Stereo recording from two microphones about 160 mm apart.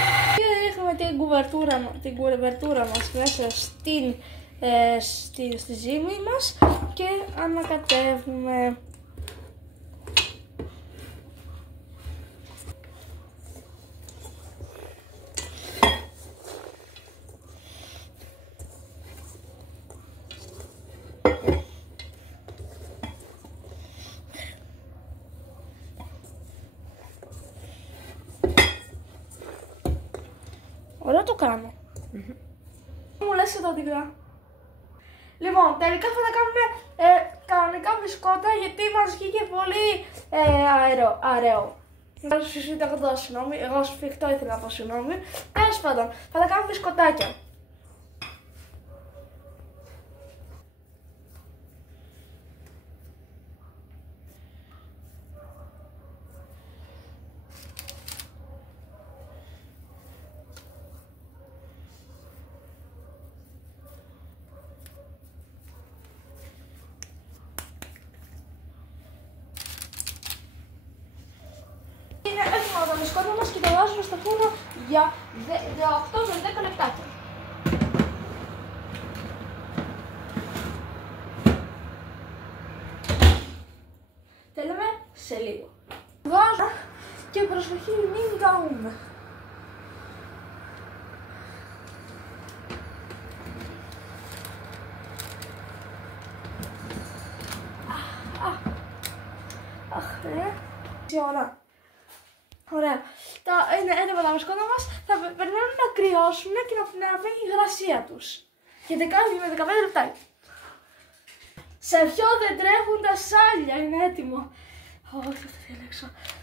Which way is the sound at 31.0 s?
40° right (ahead or behind).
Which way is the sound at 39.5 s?
15° right (ahead or behind).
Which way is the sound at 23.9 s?
50° right (ahead or behind).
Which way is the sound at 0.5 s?
50° right (ahead or behind).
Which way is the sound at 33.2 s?
20° right (ahead or behind).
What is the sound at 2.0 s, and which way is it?
A woman's voice, 45° right (ahead or behind).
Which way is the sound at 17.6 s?
45° right (ahead or behind).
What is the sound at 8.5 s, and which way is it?
Speech, 45° right (ahead or behind).